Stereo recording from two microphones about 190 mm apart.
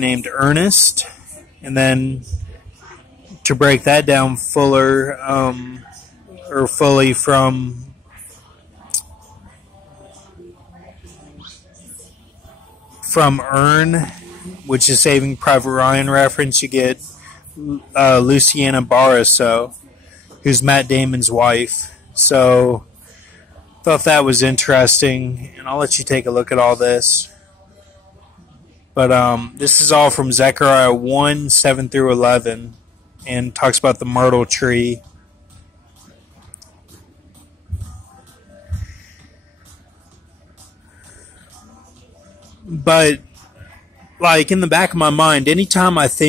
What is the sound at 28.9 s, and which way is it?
Speech, 5° left (ahead or behind).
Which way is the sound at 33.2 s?
10° right (ahead or behind).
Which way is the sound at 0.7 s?
10° right (ahead or behind).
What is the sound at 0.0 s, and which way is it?
Speech, 5° left (ahead or behind).